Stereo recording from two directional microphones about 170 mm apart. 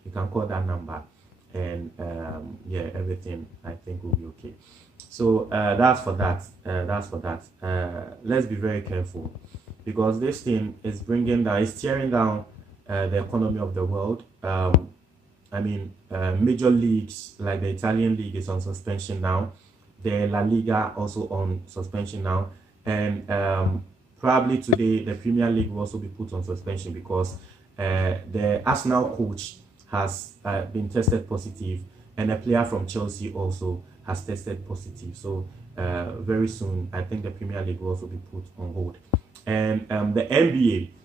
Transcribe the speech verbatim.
you can call that number, and um, yeah, everything I think will be okay. So uh, that's for that. Uh, that's for that. Uh, let's be very careful, because this thing is bringing down, is tearing down uh, the economy of the world. Um, I mean, uh, major leagues like the Italian league is on suspension now. The La Liga also on suspension now, and um, probably today the Premier League will also be put on suspension because uh, the Arsenal coach has uh, been tested positive, and a player from Chelsea also has tested positive. So uh, very soon, I think the Premier League will also be put on hold. And um, the N B A,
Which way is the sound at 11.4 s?
15° right (ahead or behind).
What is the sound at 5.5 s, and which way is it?
Speech, 20° right (ahead or behind).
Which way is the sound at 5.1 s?
10° right (ahead or behind).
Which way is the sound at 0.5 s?
15° right (ahead or behind).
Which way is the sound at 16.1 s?
15° right (ahead or behind).